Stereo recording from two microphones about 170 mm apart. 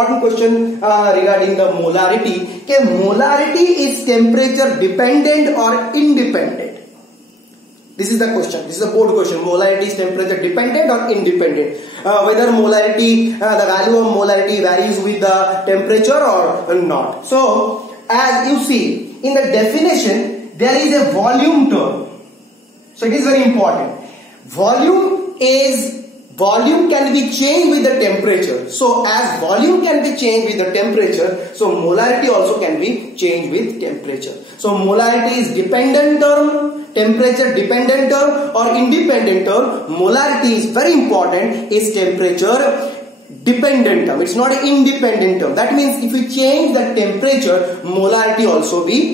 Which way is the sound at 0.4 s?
20° left (ahead or behind).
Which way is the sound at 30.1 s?
35° left (ahead or behind).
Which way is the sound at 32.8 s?
35° left (ahead or behind).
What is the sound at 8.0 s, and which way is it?
A woman's voice, 20° left (ahead or behind).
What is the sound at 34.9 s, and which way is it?
Speech, 25° left (ahead or behind).